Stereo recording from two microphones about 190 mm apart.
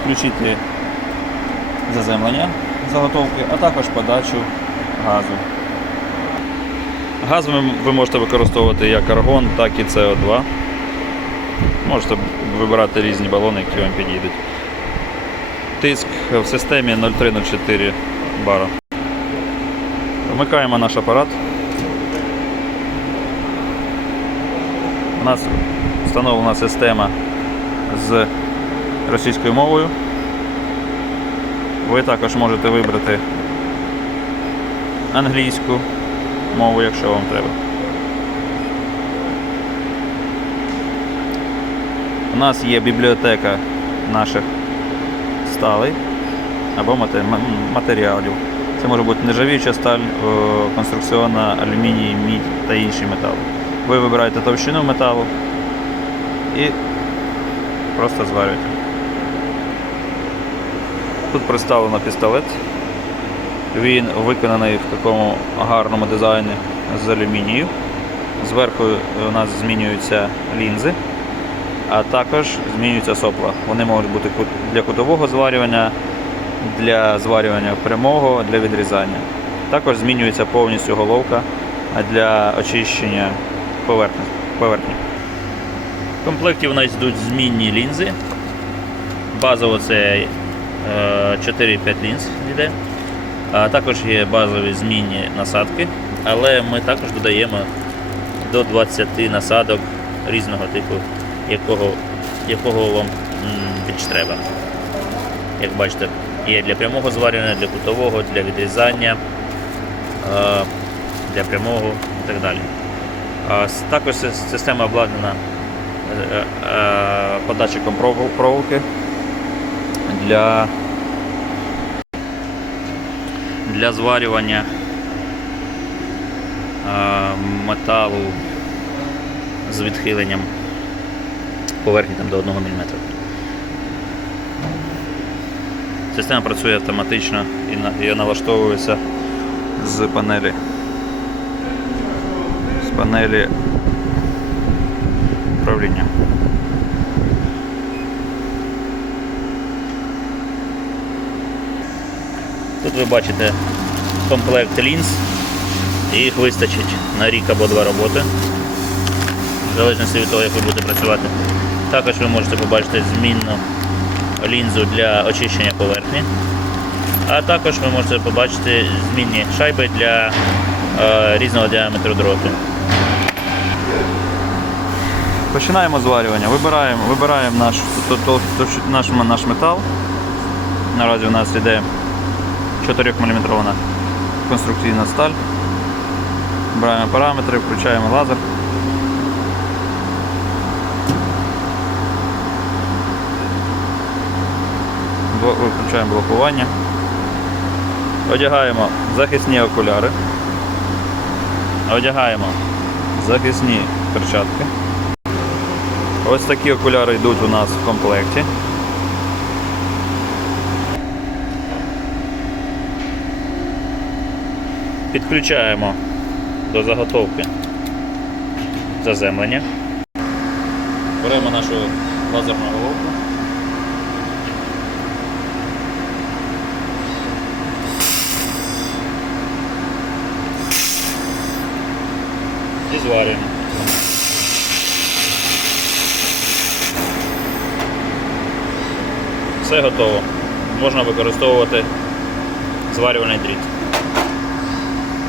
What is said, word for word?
включити заземлення заготовки, а також подачу газу. Газ ви можете використовувати як аргон, так і С О два. Можете вибирати різні балони, які вам підійдуть. Тиск в системі нуль три нуль чотири бара. Вмикаємо наш апарат. У нас встановлена система з російською мовою. Ви також можете вибрати англійську мову, якщо вам треба. У нас є бібліотека наших сталей або матеріалів. Це може бути нержавіюча сталь, конструкційна, алюміній, мідь та інші метали. Ви вибираєте товщину металу і просто зварюєте. Тут представлено пістолет. Він виконаний в такому гарному дизайні з алюмінію. Зверху у нас змінюються лінзи, а також змінюються сопла. Вони можуть бути для кутового зварювання, для зварювання прямого, для відрізання. Також змінюється повністю головка для очищення поверхні. В комплекті у нас йдуть змінні лінзи. Базово це чотири-п'ять лінз йде. А також є базові змінні насадки, але ми також додаємо до двадцяти насадок різного типу, якого, якого вам більш треба. Як бачите, є для прямого зварювання, для кутового, для відрізання, для прямого і так далі. Також система обладнана податчиком проволоки для для зварювання металу з відхиленням поверхні там, до одного міліметра. Система працює автоматично і налаштовується з панелі. З панелі управління. Тут ви бачите комплект лінз, і їх вистачить на рік або два роботи, в залежності від того, як ви будете працювати. Також ви можете побачити змінну лінзу для очищення поверхні, а також ви можете побачити змінні шайби для е, різного діаметру дроту. Починаємо зварювання. Вибираємо, вибираємо наш, то, то, то, наш, наш метал. Наразі у нас йде чотирьохміліметрова конструкційна сталь. Вибираємо параметри, включаємо лазер. Виключаємо блокування. Одягаємо захисні окуляри. Одягаємо захисні перчатки. Ось такі окуляри йдуть у нас в комплекті. Підключаємо до заготовки заземлення. Беремо нашу лазерну головку. І зварюємо. Все готово. Можна використовувати зварювальний дріт.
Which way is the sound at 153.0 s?
10° right (ahead or behind).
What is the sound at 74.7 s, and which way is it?
Speech, centre (ahead or behind).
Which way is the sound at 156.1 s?
5° right (ahead or behind).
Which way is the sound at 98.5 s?
5° right (ahead or behind).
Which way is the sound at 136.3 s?
5° right (ahead or behind).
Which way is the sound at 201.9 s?
5° right (ahead or behind).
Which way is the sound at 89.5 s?
Centre (ahead or behind).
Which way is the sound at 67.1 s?
5° right (ahead or behind).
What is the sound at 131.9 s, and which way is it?
Speech, 10° right (ahead or behind).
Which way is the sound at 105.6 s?
10° right (ahead or behind).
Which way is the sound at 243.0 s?
35° right (ahead or behind).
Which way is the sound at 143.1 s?
5° right (ahead or behind).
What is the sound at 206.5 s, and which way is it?
Speech, 5° left (ahead or behind).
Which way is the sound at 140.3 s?
5° right (ahead or behind).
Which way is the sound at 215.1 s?
5° right (ahead or behind).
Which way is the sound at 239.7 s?
35° right (ahead or behind).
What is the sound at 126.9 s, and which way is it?
Speech, 5° left (ahead or behind).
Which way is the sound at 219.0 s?
5° right (ahead or behind).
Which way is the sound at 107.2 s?
10° right (ahead or behind).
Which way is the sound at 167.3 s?
5° right (ahead or behind).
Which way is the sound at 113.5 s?
10° right (ahead or behind).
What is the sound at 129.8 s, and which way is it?
Speech, 5° right (ahead or behind).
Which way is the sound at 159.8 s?
5° right (ahead or behind).